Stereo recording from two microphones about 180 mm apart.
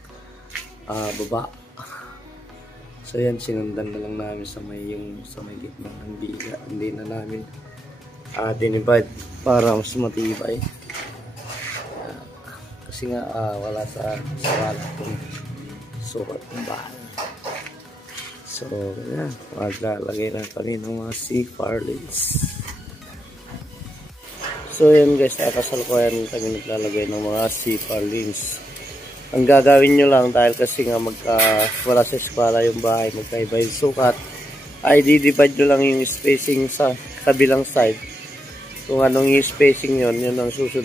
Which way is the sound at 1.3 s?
15° left (ahead or behind).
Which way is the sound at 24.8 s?
10° left (ahead or behind).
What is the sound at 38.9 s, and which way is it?
Speech, 10° left (ahead or behind).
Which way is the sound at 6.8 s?
10° left (ahead or behind).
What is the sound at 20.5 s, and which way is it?
Speech, 20° left (ahead or behind).